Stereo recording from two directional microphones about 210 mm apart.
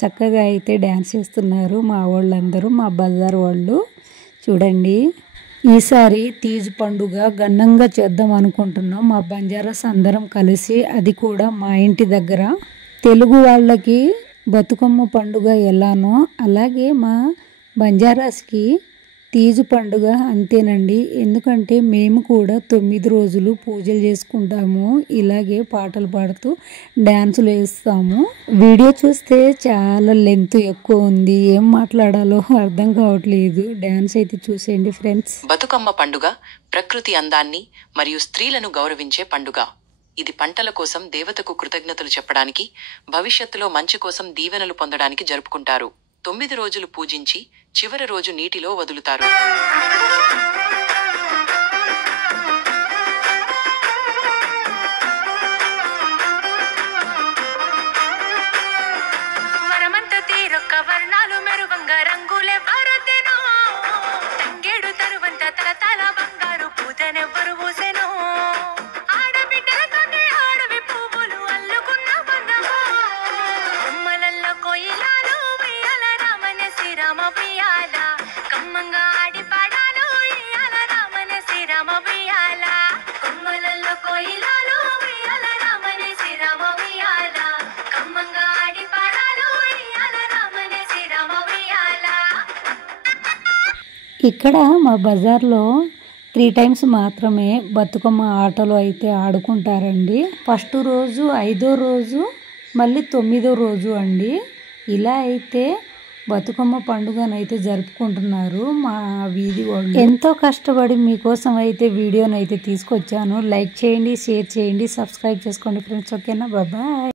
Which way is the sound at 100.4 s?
5° right (ahead or behind).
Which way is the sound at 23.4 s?
50° right (ahead or behind).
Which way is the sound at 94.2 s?
25° right (ahead or behind).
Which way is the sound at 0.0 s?
45° right (ahead or behind).